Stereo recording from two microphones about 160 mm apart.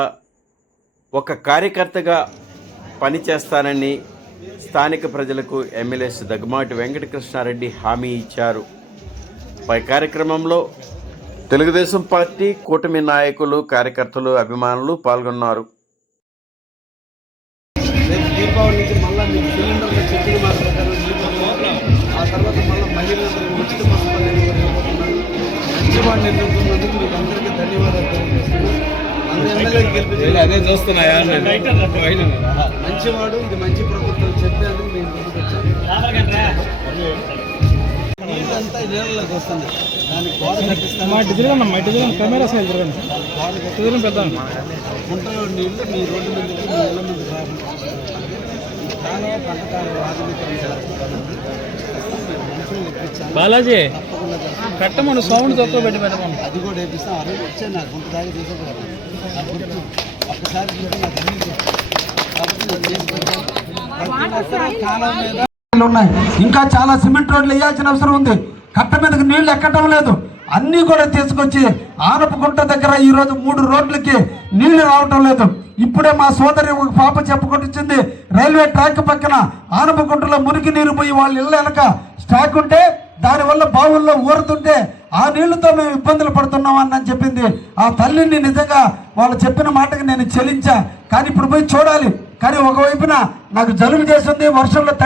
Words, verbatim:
ఒక కార్యకర్తగా పనిచేస్తానని స్థానిక ప్రజలకు ఎమ్మెల్యే దగ్గుమాటి వెంకటకృష్ణారెడ్డి హామీ ఇచ్చారు. పై కార్యక్రమంలో తెలుగుదేశం పార్టీ కూటమి నాయకులు, కార్యకర్తలు, అభిమానులు పాల్గొన్నారు. దీపావళికి మళ్ళీ మీకు సిలిండర్లు చెప్పిన మాట ప్రకారం ఆ తర్వాత మళ్ళీ మహిళలందరికీ ఉచిత బస్సు వెళ్ళిపోతున్నాను. మంచివాడిని ఎన్నుకున్నందుకు మీకు అందరికీ ధన్యవాదాలు తెలియజేస్తున్నాను. అందరి ఎమ్మెల్యేకి గెలిపి అదే చూస్తున్నాయా మంచివాడు, ఇది మంచి ప్రభుత్వం చెప్పేందుకు మేము ముందుకు వచ్చాము. నీళ్ళంతా నీళ్ళలోకి వస్తుంది, దానికి గోడ కట్టిస్తాను. కెమెరా సైడ్ గోడ పెద్ద గుంటలో నీళ్ళు మీ రోడ్డు మీదకి మీ ఇళ్ళ ముందు రాకుండా కానీ పంటకాలు బాలాజీ కట్టమని సౌండ్ తక్కువ పెట్టి పెట్టమని అది కూడా వేపిస్తాం. ఆ రోజు వచ్చాను నాకు గుంట దాకా తీసుకురాను నాకు గుర్తు ఒక్కసారి చూస్తే నాకు అన్నీ కాబట్టి కాలం మీద ఉన్నాయి. ఇంకా చాలా సిమెంట్ రోడ్లు వేయాల్సిన అవసరం ఉంది. కట్ట మీదకి నీళ్లు ఎక్కడం లేదు. అన్నీ కూడా తీసుకొచ్చి ఆనపగుంట దగ్గర ఈరోజు మూడు రోడ్లకి నీళ్లు రావటం లేదు. ఇప్పుడే మా సోదరి ఒక పాప చెప్పుకొచ్చింది, రైల్వే ట్రాక్ పక్కన ఆనపగుంటలో మురికి నీరు పోయి వాళ్ళ ఇళ్ళ వెనక స్టాక్ ఉంటే దానివల్ల బావుల్లో ఊరుతుంటే ఆ నీళ్లతో మేము ఇబ్బందులు పడుతున్నామని అని చెప్పింది. ఆ తల్లిని నిజంగా వాళ్ళు చెప్పిన మాటకి నేను చెల్లించా. కానీ ఇప్పుడు పోయి చూడాలి. కానీ ఒకవైపున నాకు జలుబు చేస్తుంది, వర్షంలో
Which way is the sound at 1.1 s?
10° right (ahead or behind).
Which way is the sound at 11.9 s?
20° right (ahead or behind).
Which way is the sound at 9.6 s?
15° right (ahead or behind).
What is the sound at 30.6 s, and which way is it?
Speech, 90° left.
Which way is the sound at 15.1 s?
10° right (ahead or behind).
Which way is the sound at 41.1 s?
45° right (ahead or behind).